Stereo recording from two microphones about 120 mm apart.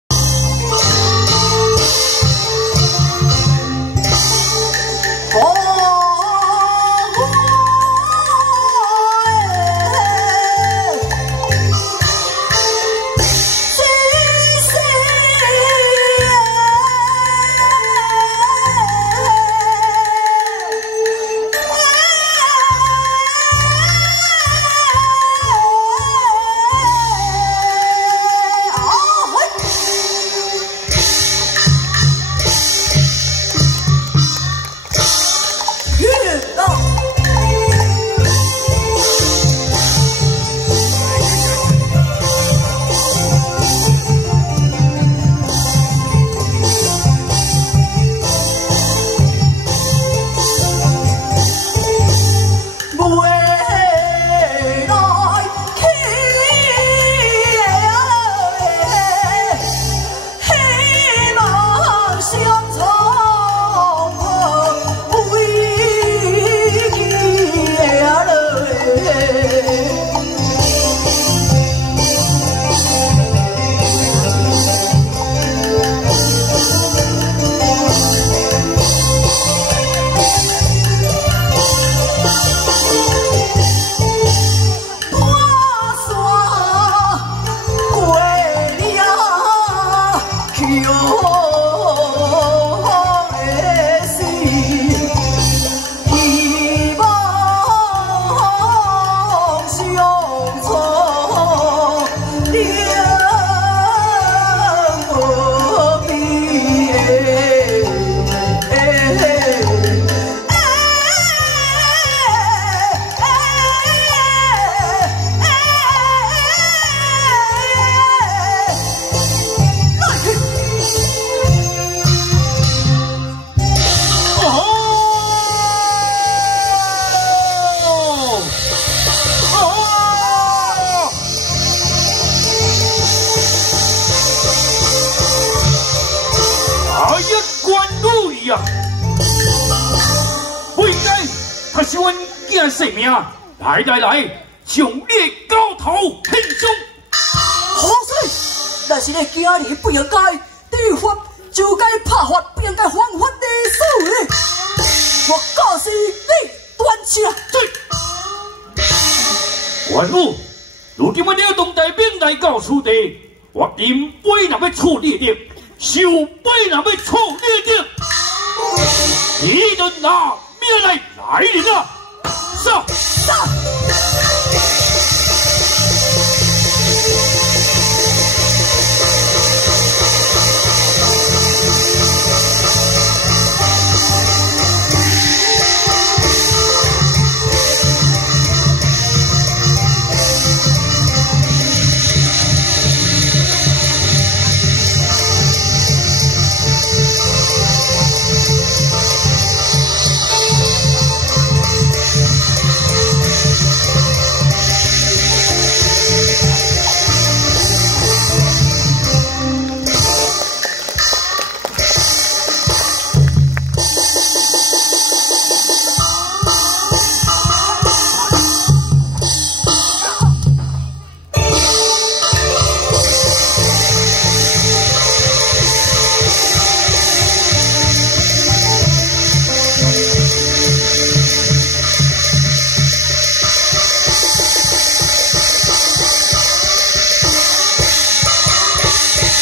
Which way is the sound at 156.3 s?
35° left (ahead or behind).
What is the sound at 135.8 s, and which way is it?
Music, 65° right (ahead or behind).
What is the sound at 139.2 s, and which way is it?
Music, 30° right (ahead or behind).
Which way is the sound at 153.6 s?
20° right (ahead or behind).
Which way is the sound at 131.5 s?
30° right (ahead or behind).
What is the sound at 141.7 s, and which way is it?
Music, 30° left (ahead or behind).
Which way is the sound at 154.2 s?
25° right (ahead or behind).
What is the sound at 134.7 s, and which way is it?
Music, 25° right (ahead or behind).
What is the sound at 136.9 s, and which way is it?
Music, 25° left (ahead or behind).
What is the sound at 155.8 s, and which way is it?
Speech, 20° right (ahead or behind).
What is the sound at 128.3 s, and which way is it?
Music, 15° right (ahead or behind).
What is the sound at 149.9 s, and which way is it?
A woman's voice, 35° left (ahead or behind).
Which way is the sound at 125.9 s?
90° right.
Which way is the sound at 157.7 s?
25° right (ahead or behind).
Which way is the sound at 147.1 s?
25° right (ahead or behind).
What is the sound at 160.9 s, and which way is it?
A man's voice, 35° left (ahead or behind).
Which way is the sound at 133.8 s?
60° right (ahead or behind).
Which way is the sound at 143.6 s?
30° left (ahead or behind).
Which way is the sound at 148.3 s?
20° right (ahead or behind).